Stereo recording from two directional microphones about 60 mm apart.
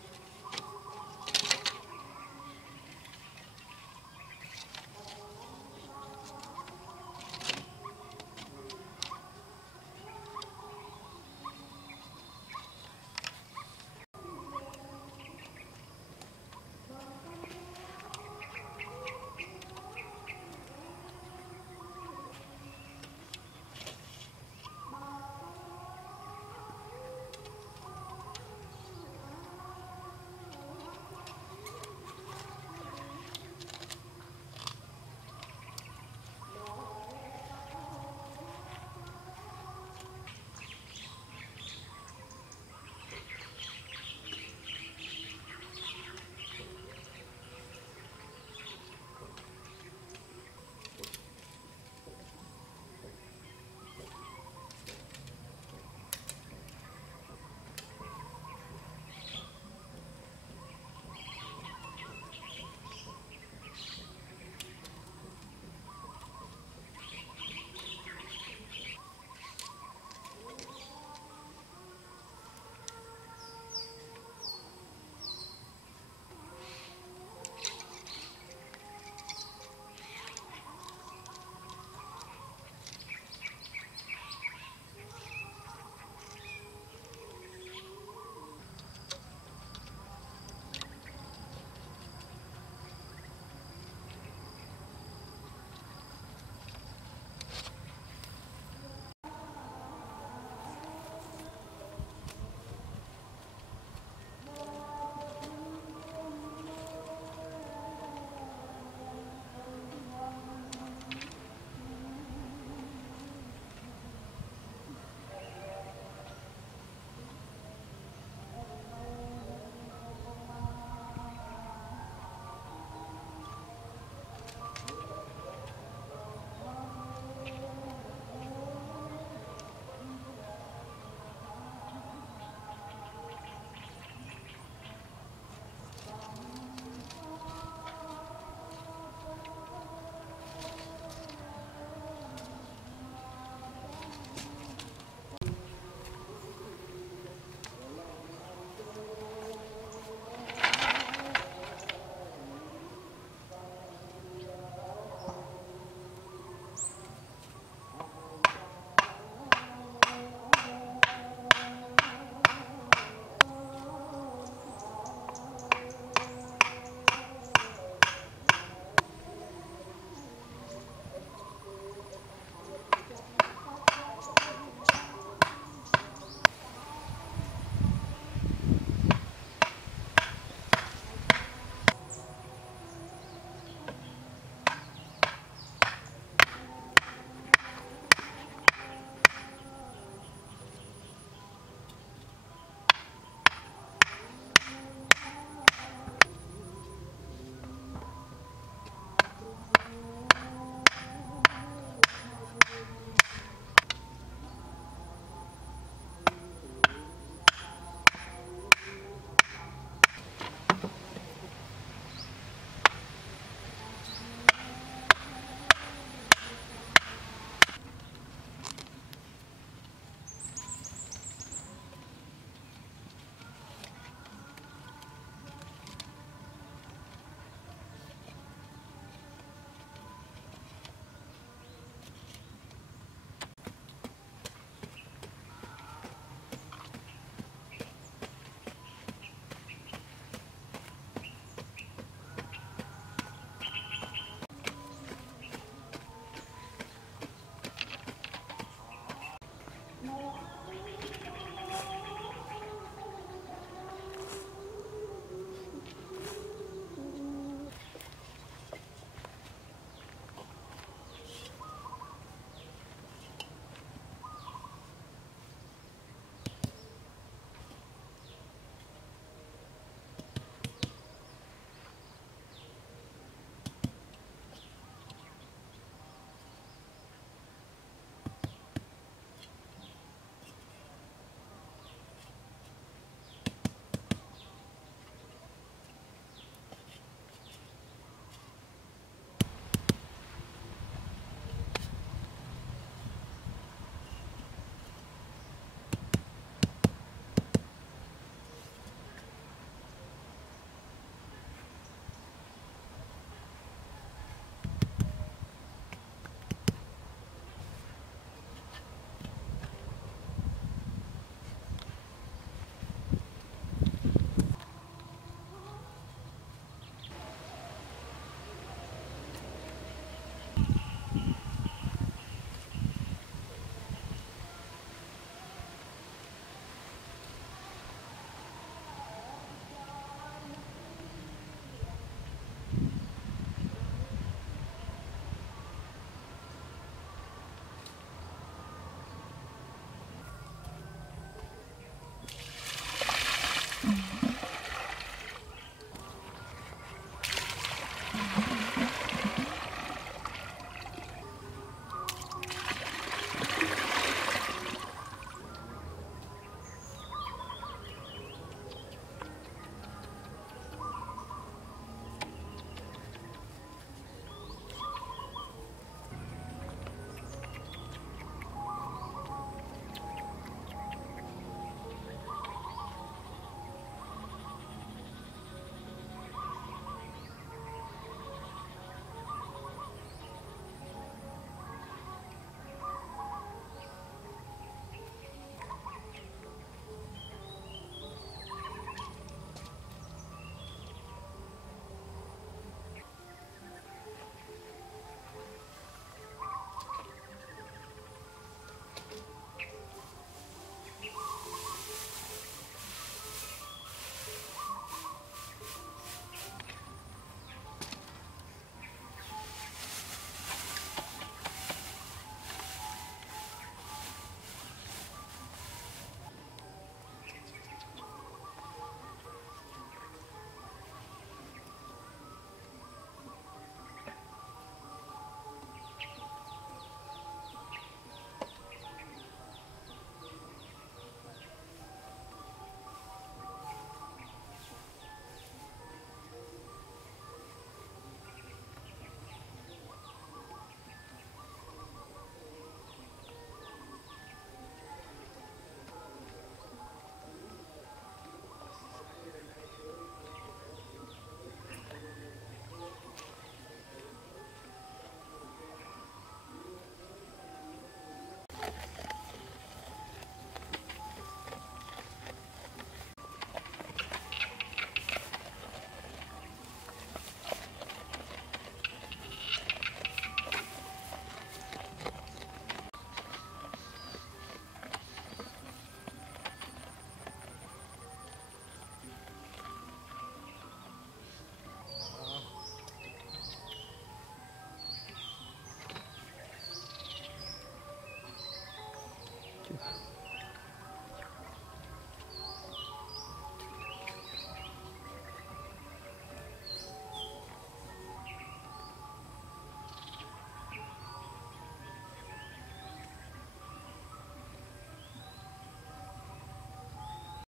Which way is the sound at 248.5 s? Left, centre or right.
Centre.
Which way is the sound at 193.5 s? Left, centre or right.
Centre.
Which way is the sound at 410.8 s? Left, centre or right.
Centre.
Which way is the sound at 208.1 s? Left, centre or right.
Centre.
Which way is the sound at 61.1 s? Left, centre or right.
Left.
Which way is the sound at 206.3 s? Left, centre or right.
Centre.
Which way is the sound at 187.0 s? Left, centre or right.
Centre.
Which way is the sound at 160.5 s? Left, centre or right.
Centre.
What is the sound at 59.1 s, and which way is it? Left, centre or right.
Squawk, left.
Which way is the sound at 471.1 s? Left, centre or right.
Centre.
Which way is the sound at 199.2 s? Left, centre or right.
Centre.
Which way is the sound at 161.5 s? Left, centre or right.
Centre.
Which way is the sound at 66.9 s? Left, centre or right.
Left.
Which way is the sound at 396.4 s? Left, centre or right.
Right.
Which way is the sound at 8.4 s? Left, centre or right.
Centre.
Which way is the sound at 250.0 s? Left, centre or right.
Centre.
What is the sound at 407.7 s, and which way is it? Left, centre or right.
Bird flight, centre.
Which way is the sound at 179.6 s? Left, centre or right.
Centre.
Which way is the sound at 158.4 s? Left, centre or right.
Centre.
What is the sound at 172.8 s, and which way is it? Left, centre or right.
Chop, centre.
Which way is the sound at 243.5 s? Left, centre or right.
Left.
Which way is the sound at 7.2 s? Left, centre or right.
Centre.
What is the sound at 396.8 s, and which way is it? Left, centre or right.
Music, right.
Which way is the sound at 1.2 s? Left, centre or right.
Centre.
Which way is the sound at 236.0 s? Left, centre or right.
Centre.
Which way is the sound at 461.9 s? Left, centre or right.
Centre.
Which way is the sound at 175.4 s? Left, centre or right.
Centre.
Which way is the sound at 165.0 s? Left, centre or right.
Centre.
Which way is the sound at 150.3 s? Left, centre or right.
Centre.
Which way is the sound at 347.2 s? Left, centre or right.
Centre.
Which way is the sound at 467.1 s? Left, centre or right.
Centre.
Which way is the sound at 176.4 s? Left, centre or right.
Centre.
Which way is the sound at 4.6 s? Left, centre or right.
Centre.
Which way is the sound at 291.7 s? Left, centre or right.
Centre.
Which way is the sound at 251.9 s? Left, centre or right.
Centre.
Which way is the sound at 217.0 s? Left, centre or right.
Centre.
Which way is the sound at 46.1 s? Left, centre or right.
Left.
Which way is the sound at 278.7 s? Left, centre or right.
Centre.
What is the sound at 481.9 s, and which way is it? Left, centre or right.
Bird, centre.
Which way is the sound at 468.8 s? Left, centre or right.
Centre.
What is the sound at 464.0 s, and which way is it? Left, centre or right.
Tick-tock, centre.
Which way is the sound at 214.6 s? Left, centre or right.
Centre.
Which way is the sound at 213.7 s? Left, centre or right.
Centre.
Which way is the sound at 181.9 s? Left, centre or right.
Centre.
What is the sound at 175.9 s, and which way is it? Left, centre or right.
Chop, centre.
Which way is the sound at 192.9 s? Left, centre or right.
Centre.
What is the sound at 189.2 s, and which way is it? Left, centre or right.
Chop, centre.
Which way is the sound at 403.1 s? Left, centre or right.
Centre.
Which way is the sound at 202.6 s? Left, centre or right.
Centre.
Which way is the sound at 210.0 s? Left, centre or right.
Centre.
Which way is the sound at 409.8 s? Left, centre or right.
Centre.